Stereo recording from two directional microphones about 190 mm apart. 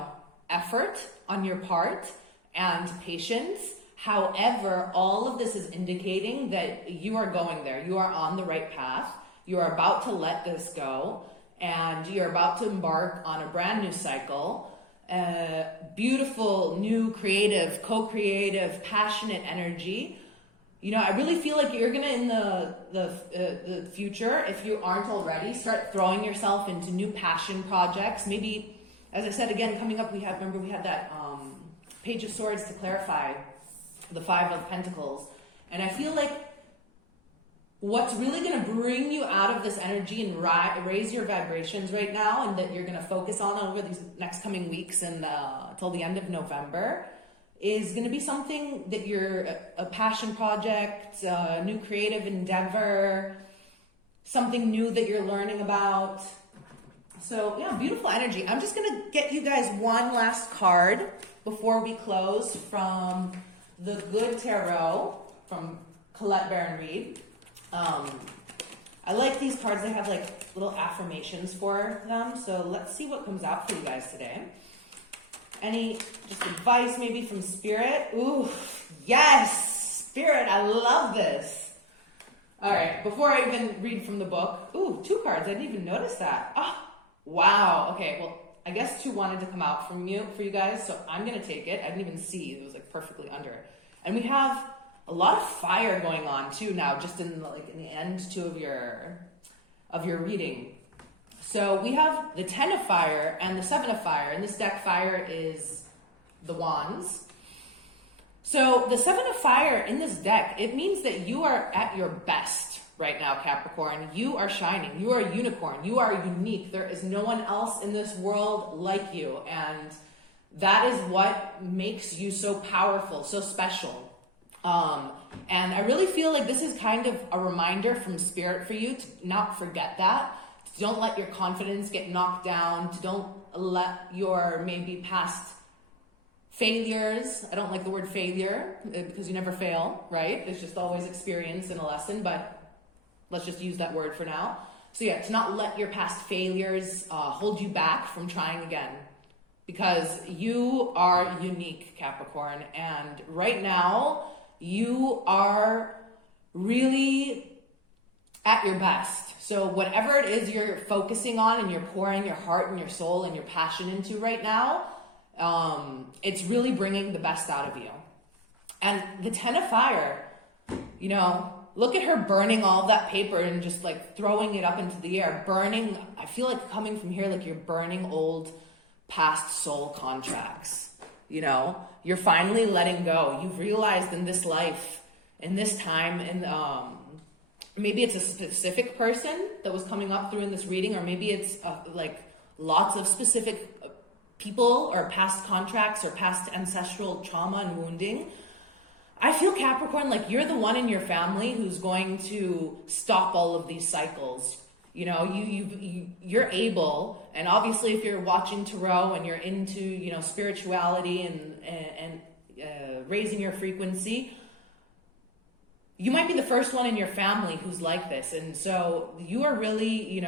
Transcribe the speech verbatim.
effort on your part and patience. However, all of this is indicating that you are going there. You are on the right path. You are about to let this go, and you're about to embark on a brand new cycle. Uh, beautiful, new, creative, co-creative, passionate energy. You know, I really feel like you're gonna, in the the, uh, the future, if you aren't already, start throwing yourself into new passion projects. Maybe, as I said, again, coming up, we have, remember we had that um, Page of Swords to clarify the Five of Pentacles. And I feel like what's really gonna bring you out of this energy and ri- raise your vibrations right now, and that you're gonna focus on over these next coming weeks and uh, till the end of November, is going to be something that you're a, a passion project, a new creative endeavor, something new that you're learning about. So yeah, beautiful energy. I'm just going to get you guys one last card before we close from the Good Tarot from Colette Baron Reid. Um, I like these cards. They have like little affirmations for them. So let's see what comes out for you guys today. Any just advice maybe from Spirit? Ooh, yes, Spirit, I love this. All right, before I even read from the book, ooh, two cards, I didn't even notice that. Oh, wow, okay, well, I guess two wanted to come out from you, for you guys, so I'm gonna take it. I didn't even see, it was like perfectly under. And we have a lot of fire going on too now, just in the, like in the end too of your, of your reading. So we have the Ten of Fire and the Seven of Fire. In this deck, fire is the Wands. So the Seven of Fire in this deck, it means that you are at your best right now, Capricorn. You are shining. You are a unicorn. You are unique. There is no one else in this world like you. And that is what makes you so powerful, so special. Um, and I really feel like this is kind of a reminder from Spirit for you to not forget that. Don't let your confidence get knocked down. Don't let your maybe past failures, I don't like the word failure because you never fail, right? It's just always experience and a lesson, but let's just use that word for now. So yeah, to not let your past failures uh, hold you back from trying again, because you are unique, Capricorn. And right now, you are really at your best. So whatever it is you're focusing on and you're pouring your heart and your soul and your passion into right now, um, it's really bringing the best out of you. And the Ten of Fire, you know, look at her burning all that paper and just like throwing it up into the air. Burning, I feel like coming from here, like you're burning old past soul contracts. You know, you're finally letting go. You've realized in this life, in this time, in um, maybe it's a specific person that was coming up through in this reading, or maybe it's uh, like lots of specific people or past contracts or past ancestral trauma and wounding. I feel, Capricorn, like you're the one in your family who's going to stop all of these cycles. You know, you, you, you, you're able, and obviously if you're watching Tarot and you're into, you know, spirituality and, and, and uh, raising your frequency, you might be the first one in your family who's like this. And so you are really, you know,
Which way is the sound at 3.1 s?
30° right (ahead or behind).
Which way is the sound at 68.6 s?
35° right (ahead or behind).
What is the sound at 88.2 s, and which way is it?
A woman's voice, 35° right (ahead or behind).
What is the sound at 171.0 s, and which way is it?
Speech, 30° right (ahead or behind).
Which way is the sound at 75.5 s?
35° right (ahead or behind).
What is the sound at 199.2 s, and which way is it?
A woman's voice, 40° right (ahead or behind).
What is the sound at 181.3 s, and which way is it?
A woman's voice, 45° right (ahead or behind).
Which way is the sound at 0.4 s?
35° right (ahead or behind).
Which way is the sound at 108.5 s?
30° right (ahead or behind).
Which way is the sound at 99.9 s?
30° right (ahead or behind).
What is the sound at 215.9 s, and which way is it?
Speech, 35° right (ahead or behind).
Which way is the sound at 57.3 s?
25° right (ahead or behind).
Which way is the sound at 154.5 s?
30° right (ahead or behind).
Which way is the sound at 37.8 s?
30° right (ahead or behind).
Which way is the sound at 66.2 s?
35° right (ahead or behind).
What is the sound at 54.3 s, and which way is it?
A woman's voice, 35° right (ahead or behind).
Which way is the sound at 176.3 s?
30° right (ahead or behind).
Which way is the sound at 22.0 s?
35° right (ahead or behind).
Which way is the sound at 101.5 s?
30° right (ahead or behind).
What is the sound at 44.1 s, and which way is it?
A woman's voice, 35° right (ahead or behind).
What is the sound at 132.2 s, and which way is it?
A woman's voice, 30° right (ahead or behind).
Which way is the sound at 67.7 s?
35° right (ahead or behind).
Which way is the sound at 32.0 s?
35° right (ahead or behind).